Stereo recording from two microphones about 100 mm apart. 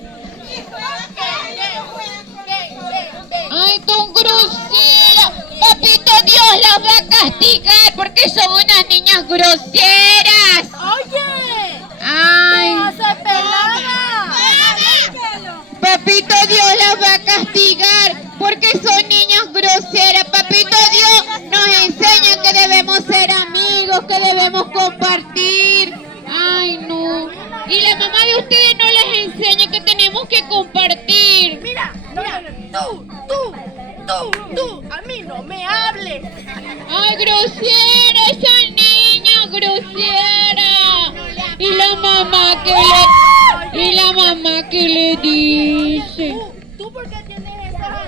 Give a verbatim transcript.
Ay, don grosera. Papito Dios las va a castigar porque son unas niñas groseras. Oye. Ay. ¿Qué hace pelada? Papito Dios las va a castigar porque son niñas groseras. Papito Dios nos enseña que debemos ser amigos, que debemos compartir. Ay, no. Y la mamá de ustedes no les enseña que tenemos que compartir. Mira, mira, tú, tú, tú, tú, a mí no me hables. Ay, grosera, esa niña grosera. Y la mamá que le, y la mamá que le dice. ¿Tú por qué tienes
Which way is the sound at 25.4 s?
45° right (ahead or behind).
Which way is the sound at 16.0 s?
30° right (ahead or behind).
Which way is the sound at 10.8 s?
40° left (ahead or behind).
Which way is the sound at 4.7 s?
35° right (ahead or behind).